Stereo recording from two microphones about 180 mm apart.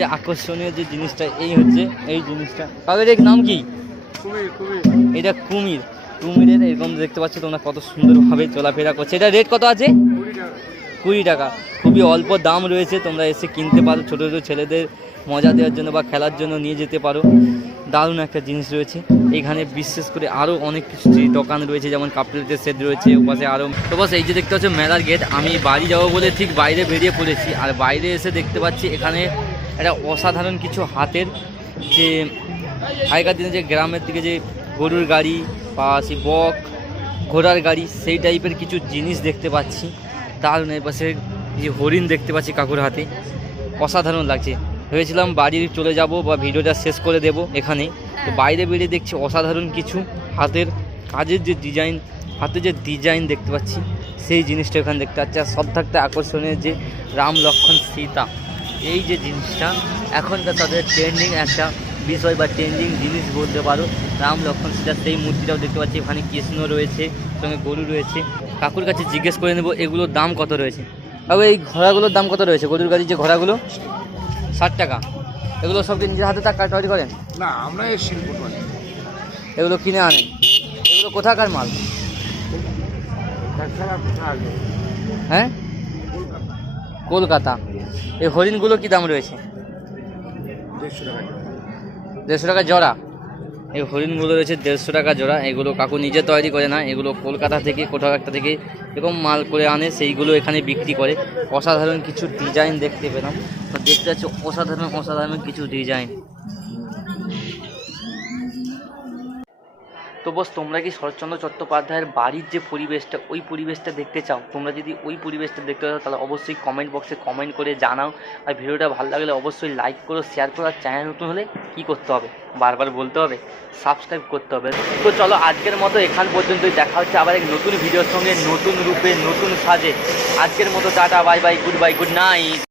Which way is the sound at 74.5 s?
5° left (ahead or behind).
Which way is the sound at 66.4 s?
5° left (ahead or behind).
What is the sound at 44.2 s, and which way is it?
Speech, centre (ahead or behind).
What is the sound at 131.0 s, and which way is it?
Speech, 5° left (ahead or behind).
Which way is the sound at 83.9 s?
20° left (ahead or behind).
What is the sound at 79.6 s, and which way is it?
A man's voice, 15° left (ahead or behind).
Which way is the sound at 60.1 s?
5° left (ahead or behind).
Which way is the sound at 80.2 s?
50° left (ahead or behind).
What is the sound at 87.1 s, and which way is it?
A man's voice, 20° left (ahead or behind).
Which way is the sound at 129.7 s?
5° left (ahead or behind).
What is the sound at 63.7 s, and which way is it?
Speech, 10° left (ahead or behind).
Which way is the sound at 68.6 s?
Centre (ahead or behind).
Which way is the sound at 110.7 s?
Centre (ahead or behind).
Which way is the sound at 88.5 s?
5° left (ahead or behind).